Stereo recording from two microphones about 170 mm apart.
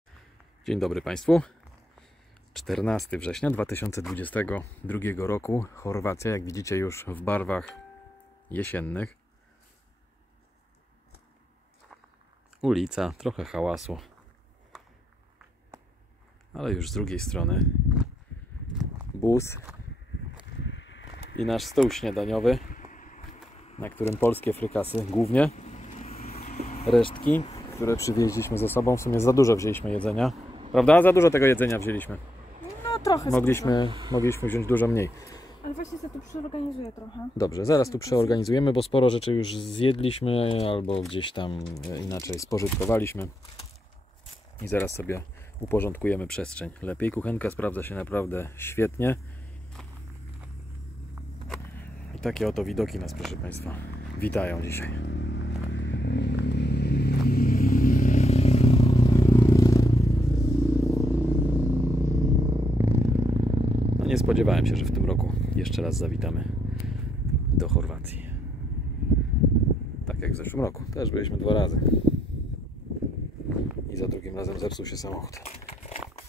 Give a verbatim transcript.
Dzień dobry Państwu. czternastego września dwa tysiące dwudziestego drugiego roku. Chorwacja, jak widzicie, już w barwach jesiennych. Ulica, trochę hałasu, ale już z drugiej strony bus i nasz stół śniadaniowy, na którym polskie frykasy głównie. Resztki, które przywieźliśmy ze sobą. W sumie za dużo wzięliśmy jedzenia. Prawda? Za dużo tego jedzenia wzięliśmy. No trochę. Mogliśmy, mogliśmy wziąć dużo mniej. Ale właśnie sobie tu przeorganizuję trochę. Dobrze, zaraz tu przeorganizujemy, bo sporo rzeczy już zjedliśmy albo gdzieś tam inaczej spożytkowaliśmy. I zaraz sobie uporządkujemy przestrzeń lepiej. Kuchenka sprawdza się naprawdę świetnie. I takie oto widoki nas, proszę Państwa, witają dzisiaj. Nie spodziewałem się, że w tym roku jeszcze raz zawitamy do Chorwacji. Tak jak w zeszłym roku. Też byliśmy dwa razy. I za drugim razem zepsuł się samochód.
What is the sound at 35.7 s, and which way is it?
Speech, 45° left (ahead or behind).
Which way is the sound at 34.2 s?
15° left (ahead or behind).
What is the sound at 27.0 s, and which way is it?
Speech, 30° left (ahead or behind).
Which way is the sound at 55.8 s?
85° left.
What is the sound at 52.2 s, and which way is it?
Speech, centre (ahead or behind).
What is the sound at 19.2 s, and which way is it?
Speech, 15° left (ahead or behind).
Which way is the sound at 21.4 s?
Centre (ahead or behind).